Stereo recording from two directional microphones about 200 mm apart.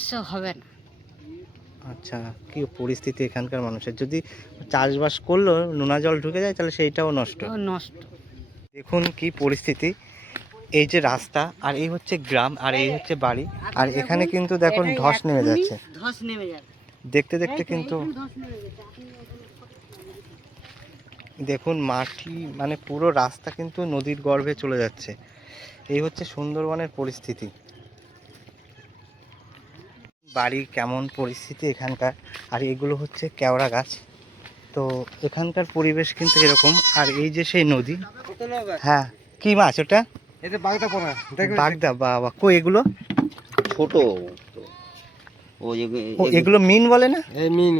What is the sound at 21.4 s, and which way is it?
Speech, centre (ahead or behind).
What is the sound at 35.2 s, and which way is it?
Speech, 25° left (ahead or behind).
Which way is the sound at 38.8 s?
5° left (ahead or behind).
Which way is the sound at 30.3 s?
5° left (ahead or behind).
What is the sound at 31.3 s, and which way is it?
Speech, 20° left (ahead or behind).